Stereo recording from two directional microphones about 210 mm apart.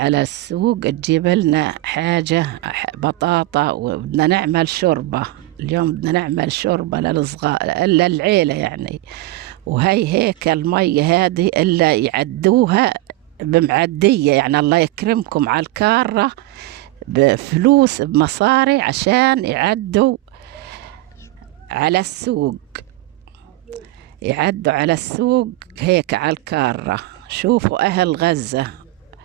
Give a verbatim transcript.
على السوق تجيب لنا حاجة بطاطا، وبدنا نعمل شوربة اليوم، بدنا نعمل شوربة للصغار للعيلة يعني. وهي هيك المية هذه إلا يعدوها بمعدية يعني، الله يكرمكم على الكارة بفلوس بمصاري عشان يعدوا على السوق، يعدوا على السوق هيك على الكارة. شوفوا أهل غزة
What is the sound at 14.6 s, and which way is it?
Speech, 50° right (ahead or behind).